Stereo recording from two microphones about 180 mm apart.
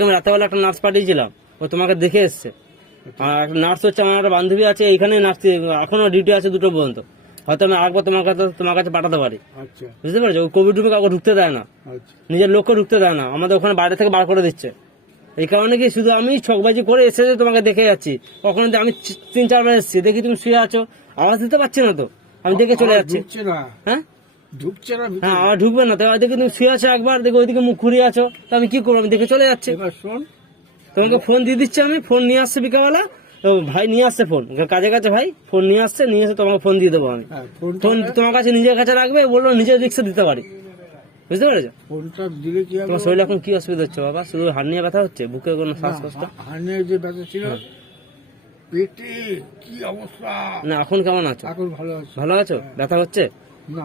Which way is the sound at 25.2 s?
50° right (ahead or behind).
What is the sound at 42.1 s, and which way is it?
Speech, 25° right (ahead or behind).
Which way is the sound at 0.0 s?
55° right (ahead or behind).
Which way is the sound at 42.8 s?
55° right (ahead or behind).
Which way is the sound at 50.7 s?
50° right (ahead or behind).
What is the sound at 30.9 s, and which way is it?
Speech, 55° right (ahead or behind).